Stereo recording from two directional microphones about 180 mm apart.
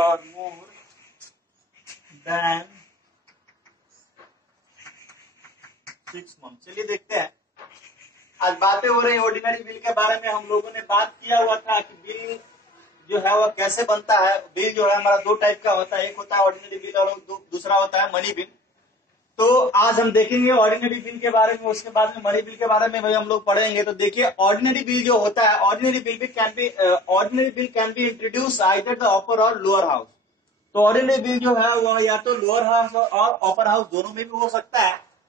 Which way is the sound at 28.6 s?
15° left (ahead or behind).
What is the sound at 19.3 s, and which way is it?
A man's voice, 15° left (ahead or behind).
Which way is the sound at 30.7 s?
10° left (ahead or behind).